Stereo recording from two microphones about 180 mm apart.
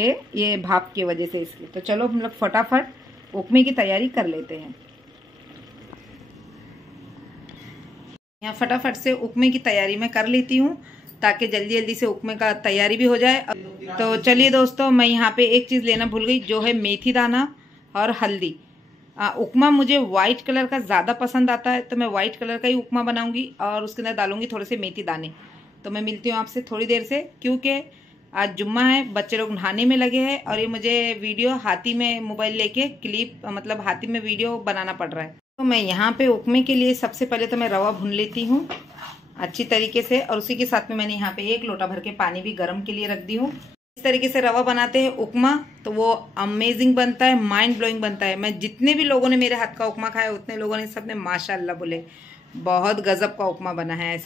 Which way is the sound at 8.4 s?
Centre (ahead or behind).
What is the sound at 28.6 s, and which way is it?
Speech, 5° right (ahead or behind).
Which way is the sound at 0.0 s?
15° right (ahead or behind).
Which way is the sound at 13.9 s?
20° right (ahead or behind).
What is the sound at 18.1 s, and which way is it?
Speech, 5° right (ahead or behind).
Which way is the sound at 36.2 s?
Centre (ahead or behind).